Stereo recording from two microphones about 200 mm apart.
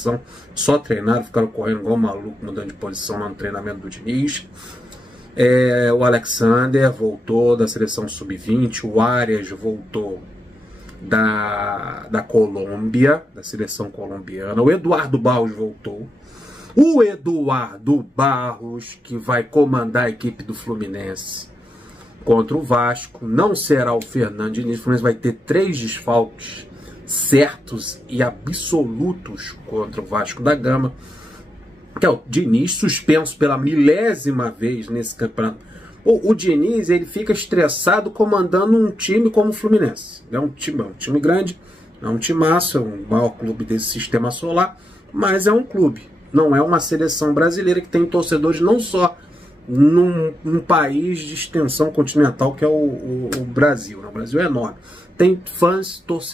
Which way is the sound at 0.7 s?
5° right (ahead or behind).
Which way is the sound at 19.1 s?
10° right (ahead or behind).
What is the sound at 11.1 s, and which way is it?
Speech, 5° right (ahead or behind).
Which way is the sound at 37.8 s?
5° right (ahead or behind).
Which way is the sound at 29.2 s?
25° right (ahead or behind).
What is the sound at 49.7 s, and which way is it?
Speech, 10° right (ahead or behind).